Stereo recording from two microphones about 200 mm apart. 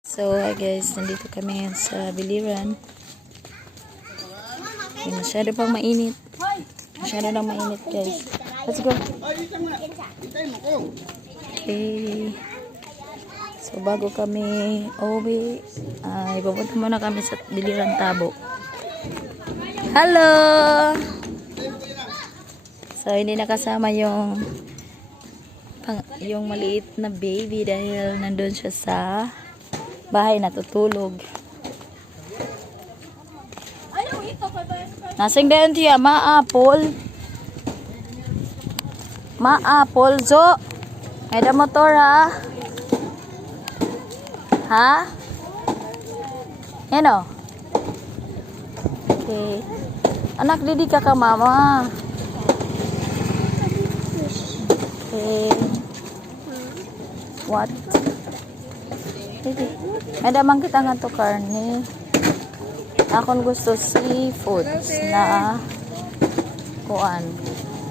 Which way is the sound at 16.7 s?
Centre (ahead or behind).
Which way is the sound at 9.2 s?
35° right (ahead or behind).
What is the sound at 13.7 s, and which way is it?
A child's voice, 15° right (ahead or behind).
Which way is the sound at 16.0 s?
10° right (ahead or behind).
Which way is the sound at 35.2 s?
5° right (ahead or behind).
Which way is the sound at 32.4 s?
50° right (ahead or behind).